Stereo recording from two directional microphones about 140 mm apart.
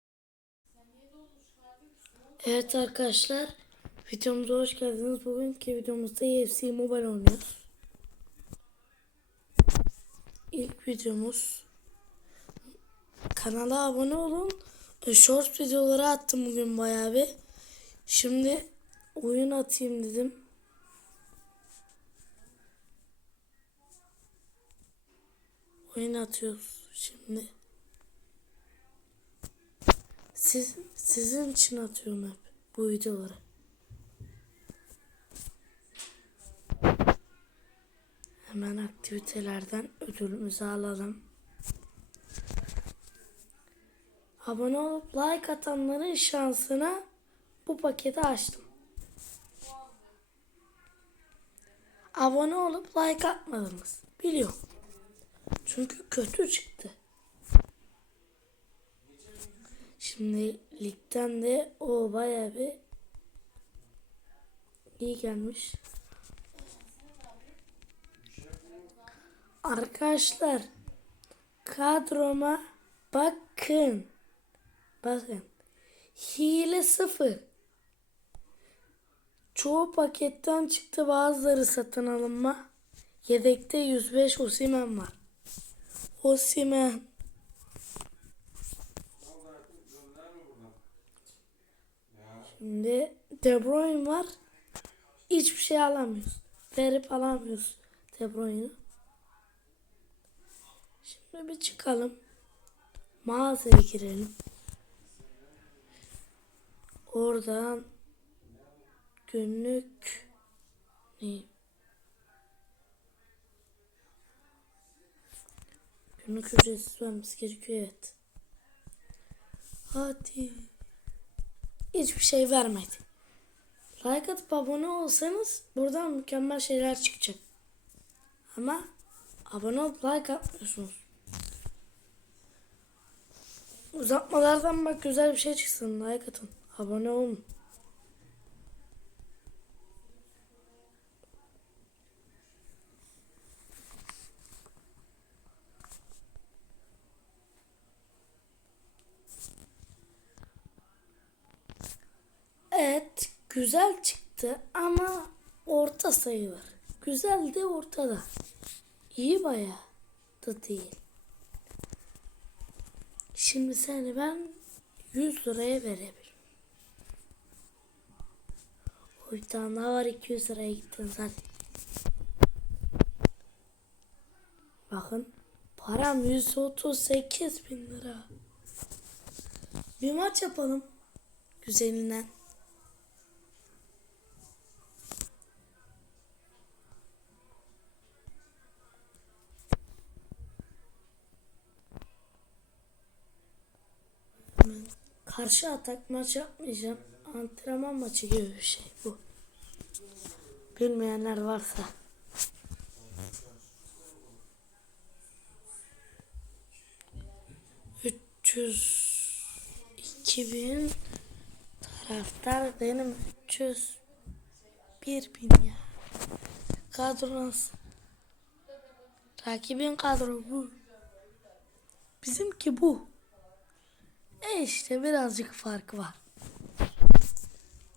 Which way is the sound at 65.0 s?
10° right (ahead or behind).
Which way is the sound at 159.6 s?
10° right (ahead or behind).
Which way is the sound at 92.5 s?
20° right (ahead or behind).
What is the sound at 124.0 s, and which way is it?
Speech, 5° right (ahead or behind).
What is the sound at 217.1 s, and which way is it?
A woman's voice, 15° right (ahead or behind).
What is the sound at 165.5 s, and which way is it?
A woman's voice, 15° right (ahead or behind).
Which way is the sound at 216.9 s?
Centre (ahead or behind).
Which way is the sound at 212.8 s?
5° right (ahead or behind).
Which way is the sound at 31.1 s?
5° right (ahead or behind).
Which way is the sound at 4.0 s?
10° right (ahead or behind).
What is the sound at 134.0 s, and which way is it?
Speech, 5° left (ahead or behind).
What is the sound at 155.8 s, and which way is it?
A woman's voice, 10° right (ahead or behind).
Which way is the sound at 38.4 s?
10° right (ahead or behind).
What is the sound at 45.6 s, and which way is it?
A woman's voice, 10° right (ahead or behind).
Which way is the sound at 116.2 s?
10° right (ahead or behind).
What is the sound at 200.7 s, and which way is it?
Speech, 5° right (ahead or behind).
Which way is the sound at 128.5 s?
Centre (ahead or behind).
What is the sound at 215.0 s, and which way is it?
Speech, centre (ahead or behind).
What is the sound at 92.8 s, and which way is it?
Speech, 10° right (ahead or behind).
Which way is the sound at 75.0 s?
5° right (ahead or behind).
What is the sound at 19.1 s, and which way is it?
Speech, 15° right (ahead or behind).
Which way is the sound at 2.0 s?
5° right (ahead or behind).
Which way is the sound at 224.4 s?
Centre (ahead or behind).